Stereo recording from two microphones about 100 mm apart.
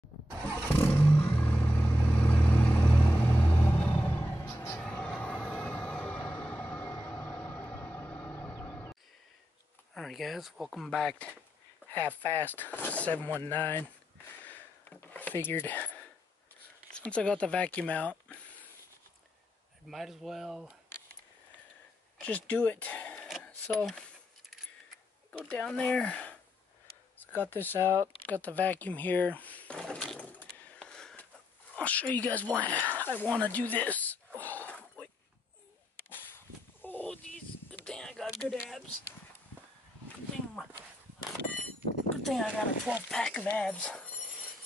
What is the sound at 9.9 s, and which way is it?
Speech, centre (ahead or behind).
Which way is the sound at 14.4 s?
15° left (ahead or behind).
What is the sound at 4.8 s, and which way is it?
Vehicle, 10° left (ahead or behind).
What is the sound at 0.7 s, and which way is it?
Vehicle, 20° left (ahead or behind).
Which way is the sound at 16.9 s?
10° left (ahead or behind).